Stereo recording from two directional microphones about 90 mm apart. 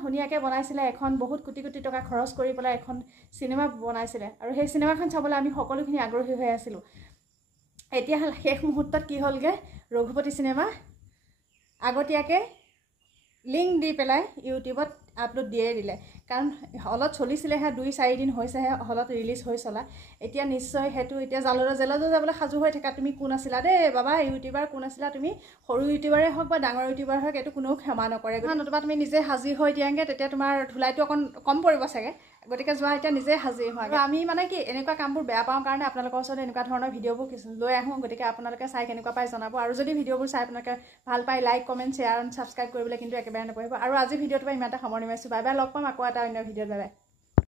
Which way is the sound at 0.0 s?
25° right (ahead or behind).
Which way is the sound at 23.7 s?
30° right (ahead or behind).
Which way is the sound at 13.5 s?
30° right (ahead or behind).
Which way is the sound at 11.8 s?
30° right (ahead or behind).